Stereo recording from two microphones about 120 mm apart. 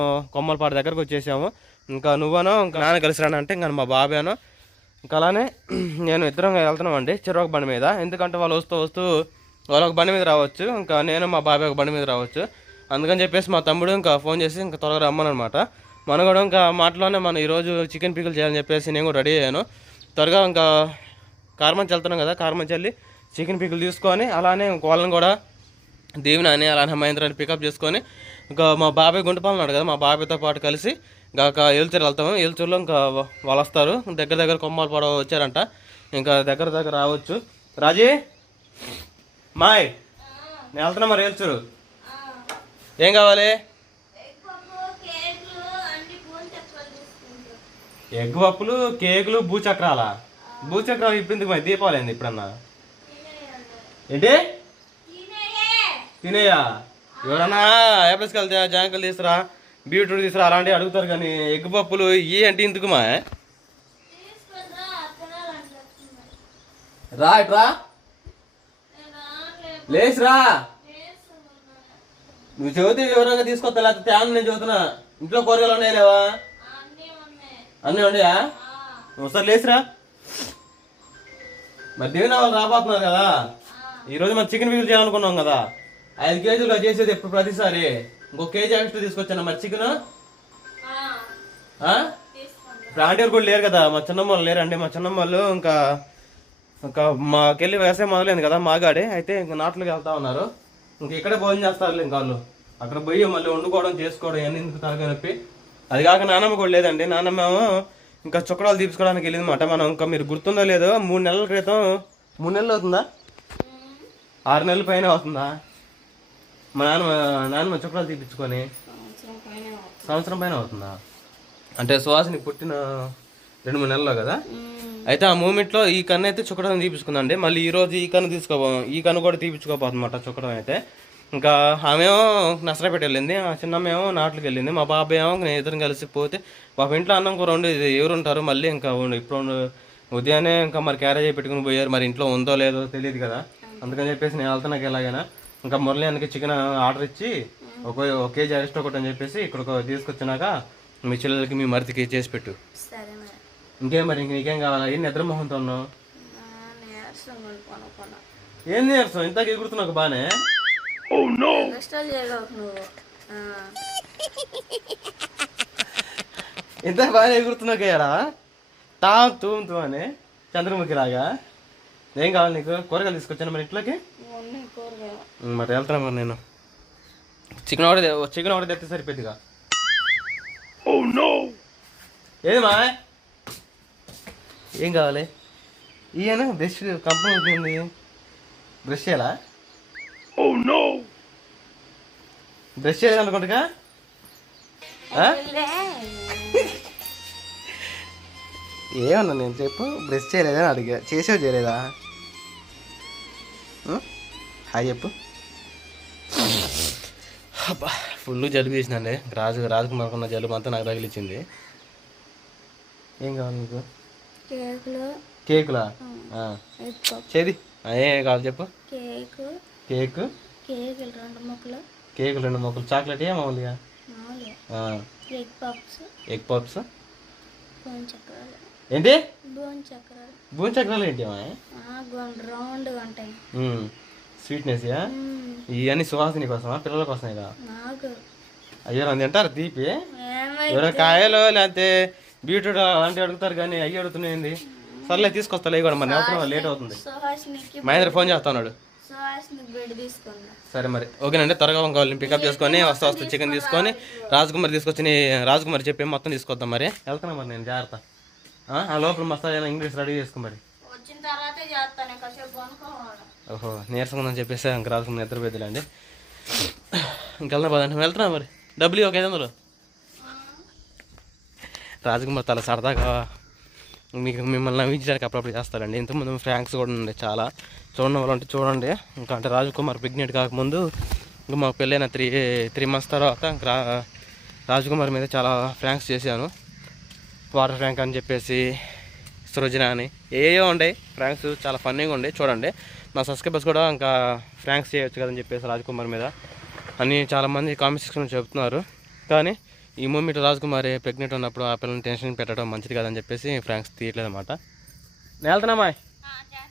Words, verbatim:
కొమ్మలపాడు దగ్గరకు వచ్చేసాము. ఇంకా నువ్వనో ఇంకా నాన్న కలిసి రానంటే ఇంకా మా బాబాను ఇంకా అలానే నేను ఇద్దరం వెళ్తున్నాం అండి చెరొక బండి మీద. ఎందుకంటే వాళ్ళు వస్తూ వస్తూ వాళ్ళు ఒక బండి మీద రావచ్చు, ఇంకా నేను మా బాబాయ్ ఒక బండి మీద రావచ్చు. అందుకని చెప్పేసి మా తమ్ముడు ఇంకా ఫోన్ చేసి ఇంకా త్వరగా రమ్మనమాట. మనం కూడా ఇంకా మాటలోనే మనం ఈరోజు చికెన్ పికిల్ చేయాలని చెప్పేసి నేను కూడా రెడీ అయ్యాను. త్వరగా ఇంకా కార్మంచి వెళ్తున్నాం కదా, కార్మంచి వెళ్ళి చికెన్ పికిల్ తీసుకొని అలానే వాళ్ళని కూడా దీవెన అని అలానే మహేంద్రాన్ని పికప్ చేసుకొని ఇంకా మా బాబాయ్ గుంటపాలు ఉన్నాడు కదా, మా బాబాయ్తో పాటు కలిసి ఇంకా ఏలుచూరు వెళ్తాము. ఏలుచూరులో ఇంకా వాళ్ళు వస్తారు, దగ్గర దగ్గర కొమ్మలపాడు వచ్చారంట, ఇంకా దగ్గర దగ్గర రావచ్చు. రాజీ మాయ్ నేను వెళ్తున్నా మరి ఏలుచూరు. ఏం కావాలి? ఎగ్ పప్పులు, కేకులు, భూచక్రాలా? భూచక్రాలు ఇప్పుడు మరి దీపావళి అయింది ఇప్పుడన్నా. ఏంటి తినేయా? ఎవరన్నా ఏప్రిల్స్కి వెళ్తే జాంకలు తీసుకురా, బీట్రూట్ తీసుకురా అలాంటివి అడుగుతారు, కానీ ఎగ్ పప్పులు ఇవి అంటే ఇందుకుమా? రా ఇట్రా, లేచిరా. నువ్వు చదివితే వివరంగా తీసుకొస్తా, లేకపోతే తేను. నేను చదువుతున్నా. ఇంట్లో కూరగాయలు ఉన్నాయి లేవా? అన్నీ ఉన్నాయా? ఒకసారి లేచిరా. మరి దేవుని వాళ్ళు రాబోతున్నారు కదా, ఈరోజు మనం చికెన్ పికిల్ చేయాలనుకున్నాం కదా, ఐదు కేజీలు చేసేది ఎప్పుడు ప్రతిసారి ఇంకో కేజీ ఎక్స్ట్రా తీసుకొచ్చాను మరి చికెన్. ఇప్పుడు ఆంటీ కూడా లేరు కదా, మా చిన్నమ్మ వాళ్ళు లేరండి. మా చిన్నమ్మ వాళ్ళు ఇంకా ఇంకా మాకెళ్ళి వ్యవసాయం మొదలైంది కదా మాగాడే, అయితే ఇంకా నాట్లకి వెళ్తా ఉన్నారు. ఇంక ఇక్కడే భోజనం చేస్తారు ఇంకా వాళ్ళు. అక్కడ పోయి మళ్ళీ వండుకోవడం చేసుకోవడం ఇవన్నీ ఎందుకు తలకాయ నొప్పి. అది కాక నాన్నమ్మ కూడా లేదండి. నాన్నమ్మ ఇంకా చుక్కడాలు తీసుకోవడానికి వెళ్ళింది అనమాట. మనం ఇంకా మీరు గుర్తుందో లేదో, మూడు నెలల క్రితం, మూడు నెలలు అవుతుందా, ఆరు నెలల పైన అవుతుందా మా నాన్న నాన్నమ్మ చుక్కడాలు తీపించుకొని? సంవత్సరం పైన అవుతుందా? అంటే సువాసిని పుట్టిన రెండు మూడు నెలల్లో కదా. అయితే ఆ మూమెంట్లో ఈ కన్ను అయితే చుక్కడం తీపించుకుందండి. మళ్ళీ ఈరోజు ఈ కన్ను తీసుకోబో ఈ కన్ను కూడా తీపించుకోపోతుందన్నమాట చుక్కడం అయితే. ఇంకా ఆమెమో నసరాపేట వెళ్ళింది, ఆ చిన్నమ్మేమో నాట్లకి వెళ్ళింది, మా బాబాయ్ ఏమో నేను ఇద్దరం కలిసి పోతే పాప ఇంట్లో అన్నం కూర వండి ఎవరు ఉంటారు మళ్ళీ. ఇంకా ఇప్పుడు ఉదయాన్నే ఇంకా మరి క్యారేజ్ పెట్టుకుని పోయారు, మరి ఇంట్లో ఉందో లేదో తెలియదు కదా. అందుకని చెప్పేసి నేను వెళ్తాను ఎలాగైనా. ఇంకా మురళి అందుకే చికెన్ ఆర్డర్ ఇచ్చి ఒక ఒక కేజీ అరెస్ట్ ఒకటి అని చెప్పేసి ఇక్కడ తీసుకొచ్చినాక మీ చెల్లెలకి మీ మరిదికి చేసి పెట్టు. ఇంకేం మరి ఇంక నీకేం కావాలా? ఏం నిద్రమోహంతో ఉన్నావు? ఏం నీరసం? ఇంతకు ఎగురుతున్నావు బానే. ఇంత బాగా ఎగురుతున్నావు కదా, తా తూమ్ తూ అని చంద్రముఖి లాగా. ఏం కావాలి నీకు? కూరగాయలు తీసుకొచ్చాను మరి ఇంట్లోకి. మరి వెళ్తున్నా మరి నేను. చికెన్ ఒకటి చికెన్ ఒకటి తెస్తే సరిపోద్దిగా. ఏమా ఏం కావాలి? ఈయన బ్రష్ కంపెనీ అవుతుంది. బ్రష్ చేయాలా? బ్రష్ చేయాలి అనుకుంటా. ఏమన్నా నేను చెప్పు. బ్రష్ చేయలేదని అడిగా. చేసావు చేయలేదా? హాయ్ చెప్పు. అబ్బా ఫుల్ జలుబు చేసినండి. రాజు రాజుకుమార్కున్న జలుబు అంతా నాకు తగిలిచ్చింది. ఏం కావాలి నీకు? కేకులా? చేది ఏ కావాలి చెప్పు. కేక్ కేకులు రెండు మొక్కలు. చాక్లెట్ ఏ మామూలుగా? Egg pups. ఏంటి బూన్ చక్రాలు? ఏంటి స్వీట్నెస్ ఇవన్నీ సువాసిని కోసమా పిల్లల కోసమే కదా? అయ్యో నన్ను తింటారు తీపి. ఎవరైనా కాయలు లేకపోతే బీట్రూట్ అలాంటివి అడుగుతారు కానీ అయ్యి అడుగుతున్నాయింది. సర్లే తీసుకొస్తా కూడా మరి అవసరం లేట్ అవుతుంది. మహేంద్ర ఫోన్ చేస్తా ఉన్నాడు. సరే మరి ఓకేనండి. త్వరగా కావాలి పికప్ చేసుకొని వస్తా వస్తా చికెన్ తీసుకొని రాజకుమారి తీసుకొచ్చి రాజకుమారి చెప్పి మొత్తం తీసుకొద్దాం. మరి వెళ్తున్నా మరి నేను జాగ్రత్త. ఆ లోపల మసాలా ఇంగ్లీష్ రెడీ చేసుకో మరి. ఓహో నీరసంగా ఉందని చెప్పేసి ఇంక రాజకుమారి నిద్ర పెద్దలేండి. ఇంకెళ్ళినా పోదండి. వెళ్తున్నా మరి. డబ్బులు ఒక ఐదు వందలు. రాజకుమారి తల సరదాగా మీకు మిమ్మల్ని నవ్వించడానికి అప్పుడప్పుడు చేస్తారండి. ఇంతకుముందు ఫ్రాంక్స్ కూడా ఉండే చాలా చూడడం వల్ల అంటే చూడండి. ఇంకా అంటే రాజకుమార్ ప్రెగ్నెంట్ కాకముందు ఇంకా మాకు పెళ్ళైన త్రీ త్రీ మంత్స్ తర్వాత ఇంకా రాజకుమార్ మీద చాలా ఫ్రాంక్స్ చేశాను. వాటర్ ఫ్రాంక్ అని చెప్పేసి సృజన అని ఏవో ఉండే ఫ్రాంక్స్ చాలా ఫన్నీగా ఉండే. చూడండి నా సబ్స్క్రైబర్స్ కూడా ఇంకా ఫ్రాంక్స్ చేయొచ్చు కదని చెప్పేసి రాజకుమార్ మీద అని చాలామంది కామెంట్ సెక్షన్లో చెప్తున్నారు. కానీ ఈ మూమెంట్ రాజకుమారి ప్రెగ్నెంట్ ఉన్నప్పుడు ఆ పిల్లల్ని టెన్షన్ పెట్టడం మంచిది కదని చెప్పేసి ఫ్రాంక్స్ తీయట్లేదు అనమాట. నేను వెళ్తున్నామా?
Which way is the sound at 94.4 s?
15° left (ahead or behind).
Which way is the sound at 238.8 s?
Centre (ahead or behind).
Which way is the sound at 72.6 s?
15° left (ahead or behind).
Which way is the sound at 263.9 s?
Centre (ahead or behind).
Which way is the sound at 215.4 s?
5° left (ahead or behind).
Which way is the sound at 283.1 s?
10° left (ahead or behind).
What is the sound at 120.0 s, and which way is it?
Speech, 15° left (ahead or behind).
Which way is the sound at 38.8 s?
15° left (ahead or behind).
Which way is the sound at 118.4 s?
15° left (ahead or behind).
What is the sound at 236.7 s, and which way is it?
Speech, centre (ahead or behind).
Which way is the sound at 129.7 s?
15° left (ahead or behind).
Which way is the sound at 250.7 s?
Centre (ahead or behind).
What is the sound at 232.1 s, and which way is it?
Speech, 25° left (ahead or behind).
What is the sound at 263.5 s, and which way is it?
Speech, 15° right (ahead or behind).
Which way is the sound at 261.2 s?
35° left (ahead or behind).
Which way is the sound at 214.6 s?
20° left (ahead or behind).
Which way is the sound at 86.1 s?
35° left (ahead or behind).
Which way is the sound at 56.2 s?
5° left (ahead or behind).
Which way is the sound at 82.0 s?
15° left (ahead or behind).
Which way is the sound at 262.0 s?
25° left (ahead or behind).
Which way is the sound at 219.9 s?
Centre (ahead or behind).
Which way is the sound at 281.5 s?
Centre (ahead or behind).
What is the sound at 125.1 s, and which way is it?
Speech, centre (ahead or behind).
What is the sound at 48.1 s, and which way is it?
A man's voice, 10° left (ahead or behind).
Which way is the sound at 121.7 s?
10° left (ahead or behind).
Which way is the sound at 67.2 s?
10° left (ahead or behind).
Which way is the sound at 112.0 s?
30° left (ahead or behind).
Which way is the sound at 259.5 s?
5° right (ahead or behind).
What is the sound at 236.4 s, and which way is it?
A man's voice, 10° right (ahead or behind).